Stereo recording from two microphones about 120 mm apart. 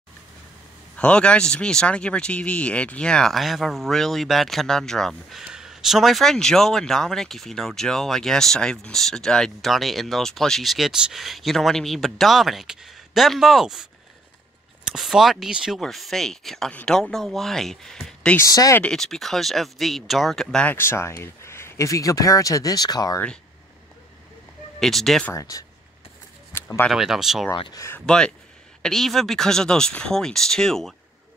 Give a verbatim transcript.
Hello guys, it's me, Sonic Gamer T V, and yeah, I have a really bad conundrum. So my friend Joe and Dominic, if you know Joe, I guess, I've, I've done it in those plushie skits, you know what I mean, but Dominic, them both, thought these two were fake. I don't know why. They said it's because of the dark backside. If you compare it to this card, it's different. And by the way, that was Solrock. But, and even because of those points, too.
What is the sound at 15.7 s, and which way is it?
Speech, centre (ahead or behind).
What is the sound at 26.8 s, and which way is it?
Speech, 5° right (ahead or behind).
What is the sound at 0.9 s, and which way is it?
Speech, 10° left (ahead or behind).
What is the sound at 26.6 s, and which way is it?
Speech, 20° left (ahead or behind).